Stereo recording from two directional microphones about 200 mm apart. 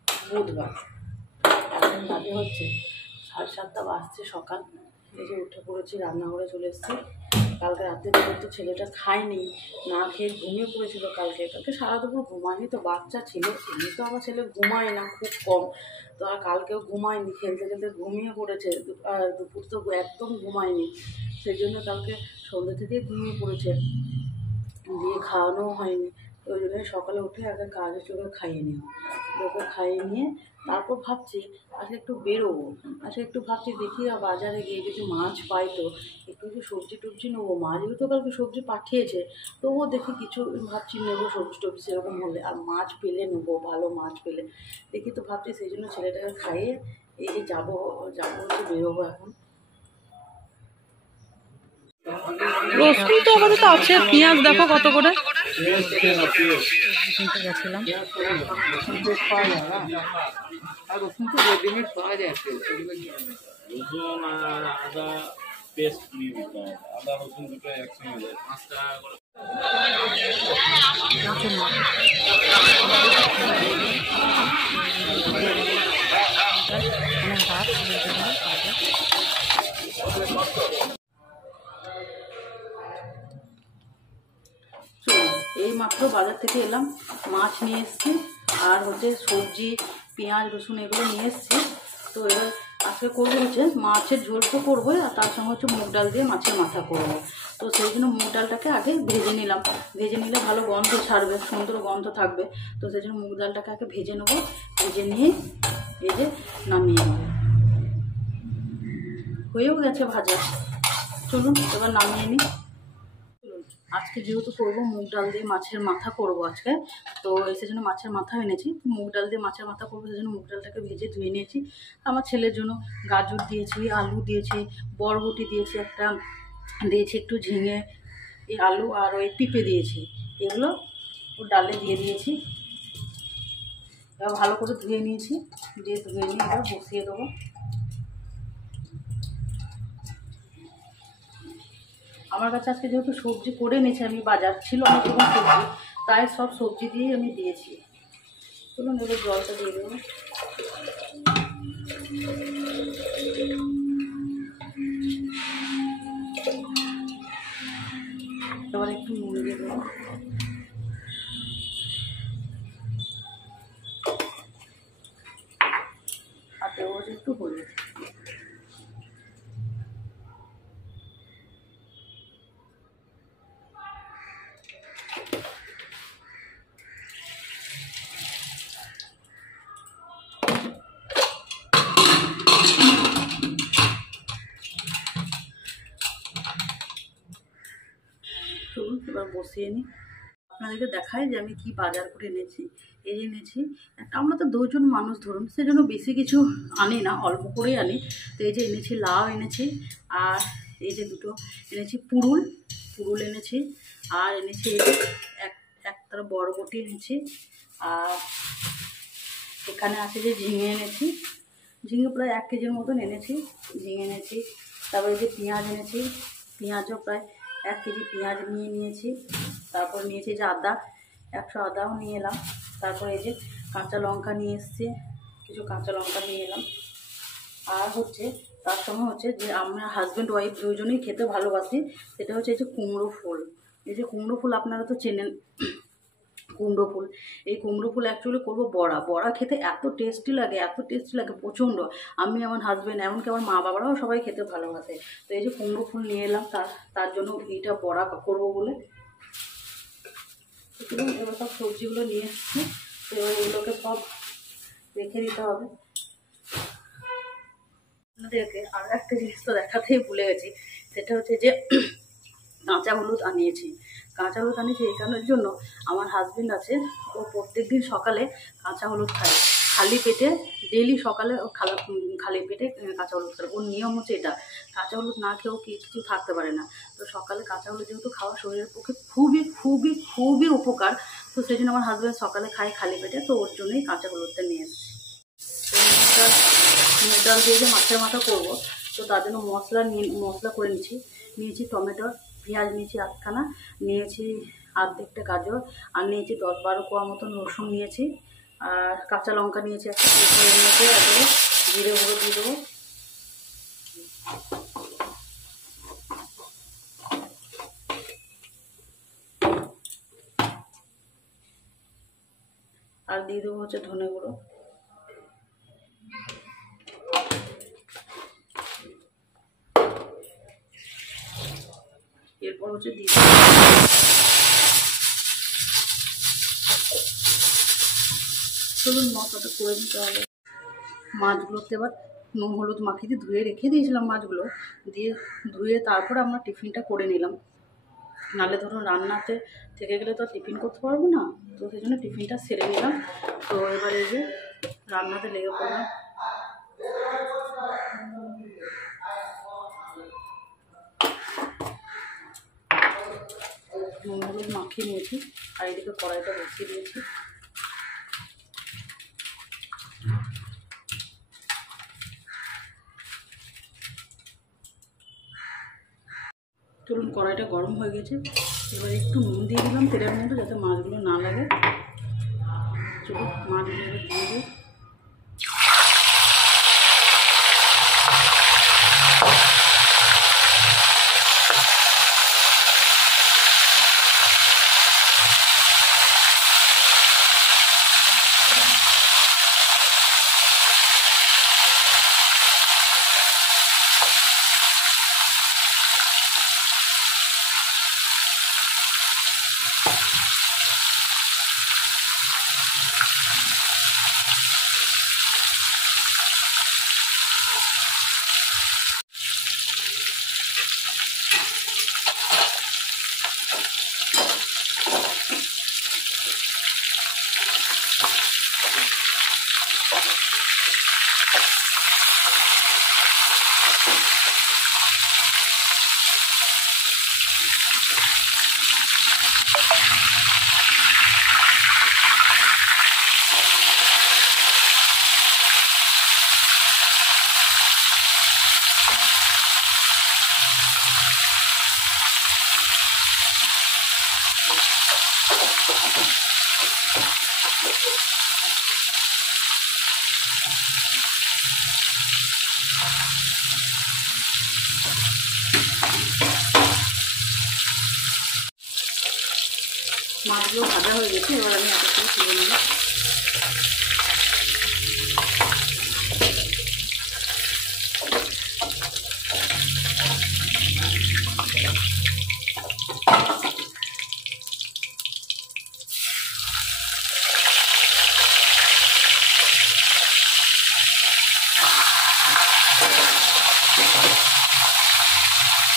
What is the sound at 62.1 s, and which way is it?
Speech, 65° left (ahead or behind).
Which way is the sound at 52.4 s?
Centre (ahead or behind).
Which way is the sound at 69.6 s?
Centre (ahead or behind).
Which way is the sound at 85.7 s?
30° left (ahead or behind).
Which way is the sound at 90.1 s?
30° left (ahead or behind).